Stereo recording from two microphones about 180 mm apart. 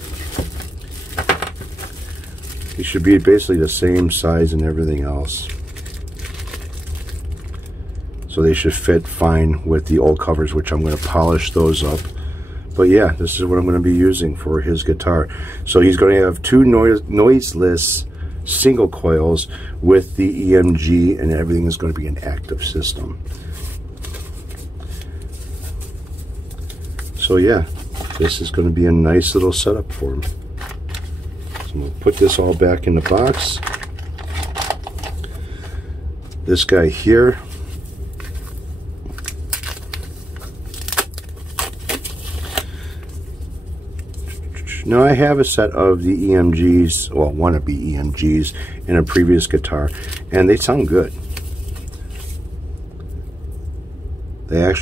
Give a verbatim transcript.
It should be basically the same size and everything else. So they should fit fine with the old covers, which I'm going to polish those up. But yeah, this is what I'm going to be using for his guitar. So he's going to have two noise, noiseless single coils with the E M G, and everything is going to be an active system. So yeah, this is going to be a nice little setup for him. So I'm going to put this all back in the box. This guy here, now I have a set of the E M Gs, well, wannabe E M Gs in a previous guitar, and they sound good. They actually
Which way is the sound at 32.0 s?
50° right (ahead or behind).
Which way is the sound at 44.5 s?
10° right (ahead or behind).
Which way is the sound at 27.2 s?
15° right (ahead or behind).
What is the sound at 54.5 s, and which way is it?
Speech, 15° right (ahead or behind).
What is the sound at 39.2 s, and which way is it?
Crushing, 5° right (ahead or behind).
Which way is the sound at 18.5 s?
10° right (ahead or behind).